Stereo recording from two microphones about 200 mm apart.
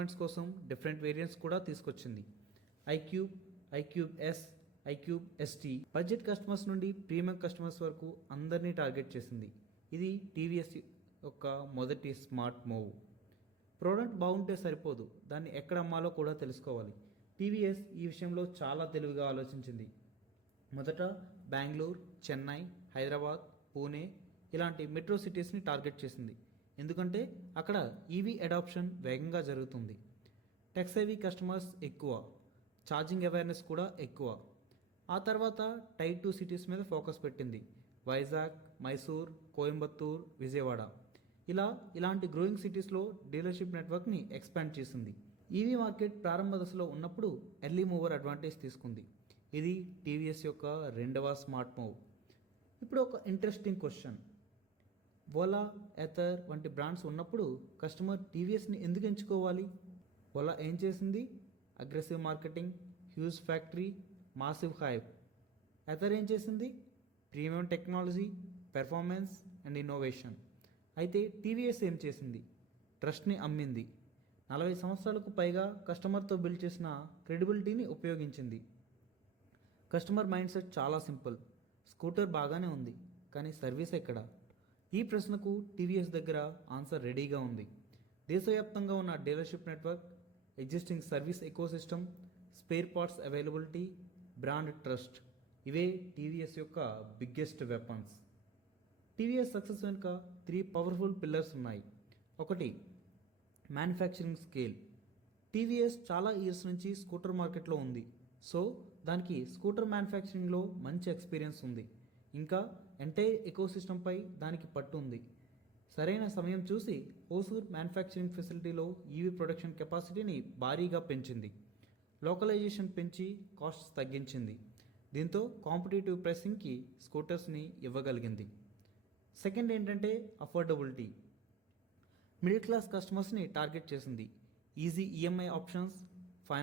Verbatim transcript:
కోసం different variants కూడా తీసుకొచ్చింది. IQube, iQube yes, iQube ST. Budget customers నుండి ప్రీమియం కస్టమర్స్ వరకు అందరినీ టార్గెట్ చేసింది. ఇది టీవీఎస్ యొక్క మొదటి స్మార్ట్ మూవ్. ప్రోడక్ట్ బాగుంటే సరిపోదు, దాన్ని ఎక్కడ అమ్మాలో కూడా తెలుసుకోవాలి. టీవీఎస్ ఈ విషయంలో చాలా తెలివిగా ఆలోచించింది. మొదట బెంగళూరు, చెన్నై, హైదరాబాద్, పూణే ఇలాంటి మెట్రో సిటీస్ని టార్గెట్ చేసింది. ఎందుకంటే అక్కడ ఈవీ అడాప్షన్ వేగంగా జరుగుతుంది, టెక్ సేవీ కస్టమర్స్ ఎక్కువ, ఛార్జింగ్ అవేర్నెస్ కూడా ఎక్కువ. ఆ తర్వాత టైర్ టూ సిటీస్ మీద ఫోకస్ పెట్టింది. వైజాగ్, మైసూర్, కోయంబత్తూర్, విజయవాడ ఇలా ఇలాంటి గ్రోయింగ్ సిటీస్లో డీలర్షిప్ నెట్వర్క్ని ఎక్స్పాండ్ చేసింది. ఈవీ మార్కెట్ ప్రారంభ దశలో ఉన్నప్పుడు ఎర్లీ మూవర్ అడ్వాంటేజ్ తీసుకుంది. ఇది టీవీఎస్ యొక్క రెండవ స్మార్ట్ మూవ్. ఇప్పుడు ఒక ఇంట్రెస్టింగ్ క్వశ్చన్. ఓలా, ఎథర్ వంటి బ్రాండ్స్ ఉన్నప్పుడు కస్టమర్ టీవీఎస్ని ఎందుకు ఎంచుకోవాలి? ఓలా ఏం చేసింది? Aggressive marketing, huge factory, massive hype. Ather ఏం చేసింది? Premium technology, performance and innovation. అయితే టీవీఎస్ ఏం చేసింది? ట్రస్ట్ని అమ్మింది. నలభై సంవత్సరాలకు పైగా కస్టమర్తో బిల్డ్ చేసిన క్రెడిబిలిటీని ఉపయోగించింది. కస్టమర్ మైండ్ సెట్ చాలా సింపుల్. స్కూటర్ బాగానే ఉంది, కానీ సర్వీస్ ఎక్కడ? ఈ ప్రశ్నకు టీవీఎస్ దగ్గర ఆన్సర్ రెడీగా ఉంది. దేశవ్యాప్తంగా ఉన్న dealership network, existing service ecosystem, spare parts availability, brand trust ఇవే టీవీఎస్ యొక్క బిగ్గెస్ట్ వెపన్స్. టీవీఎస్ సక్సెస్ వెనుక త్రీ పవర్ఫుల్ పిల్లర్స్ ఉన్నాయి. ఒకటి మ్యానుఫ్యాక్చరింగ్ స్కేల్. టీవీఎస్ చాలా ఇయర్స్ నుంచి స్కూటర్ మార్కెట్లో ఉంది, సో దానికి స్కూటర్ మ్యానుఫ్యాక్చరింగ్లో మంచి ఎక్స్పీరియన్స్ ఉంది. ఇంకా ఎంటైర్ ఎకోసిస్టంపై దానికి పట్టు ఉంది. సరైన సమయం చూసి హోసూర్ మ్యానుఫ్యాక్చరింగ్ ఫెసిలిటీలో ఈవీ ప్రొడక్షన్ కెపాసిటీని భారీగా పెంచింది. లోకలైజేషన్ పెంచి కాస్ట్స్ తగ్గించింది. దీంతో కాంపిటేటివ్ ప్రైసింగ్కి స్కూటర్స్ని ఇవ్వగలిగింది. సెకండ్ ఏంటంటే అఫోర్డబిలిటీ. మిడిల్ క్లాస్ కస్టమర్స్ని టార్గెట్ చేసింది. Easy EMI options,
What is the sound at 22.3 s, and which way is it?
A man's voice, 65° right (ahead or behind).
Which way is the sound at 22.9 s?
60° right (ahead or behind).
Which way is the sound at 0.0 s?
60° right (ahead or behind).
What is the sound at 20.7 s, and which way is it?
A man's voice, 65° right (ahead or behind).